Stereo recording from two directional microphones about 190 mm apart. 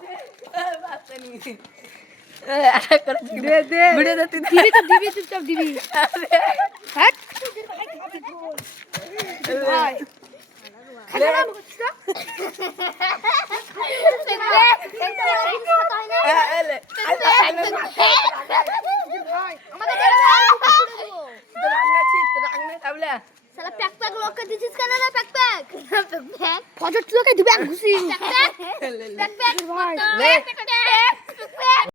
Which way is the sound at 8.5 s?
55° left (ahead or behind).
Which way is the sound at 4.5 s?
5° left (ahead or behind).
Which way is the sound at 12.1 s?
20° left (ahead or behind).